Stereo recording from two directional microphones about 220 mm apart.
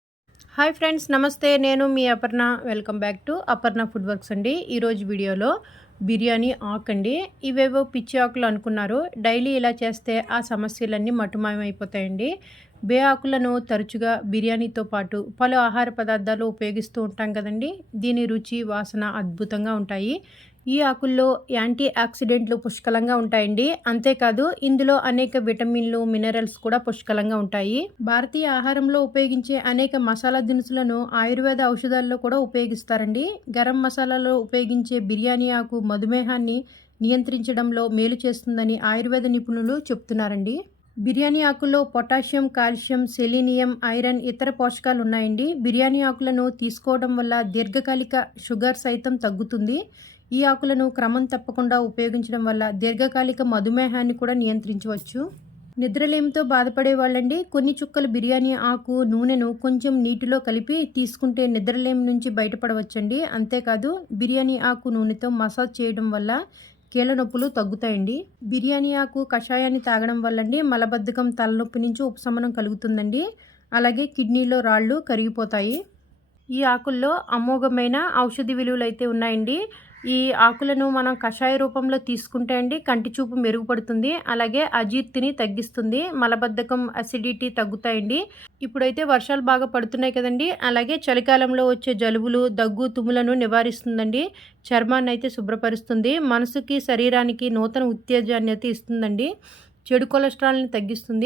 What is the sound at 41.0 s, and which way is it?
A woman's voice, 15° left (ahead or behind).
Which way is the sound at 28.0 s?
15° left (ahead or behind).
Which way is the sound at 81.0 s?
10° left (ahead or behind).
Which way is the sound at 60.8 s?
15° left (ahead or behind).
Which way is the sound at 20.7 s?
5° left (ahead or behind).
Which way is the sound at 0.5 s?
Centre (ahead or behind).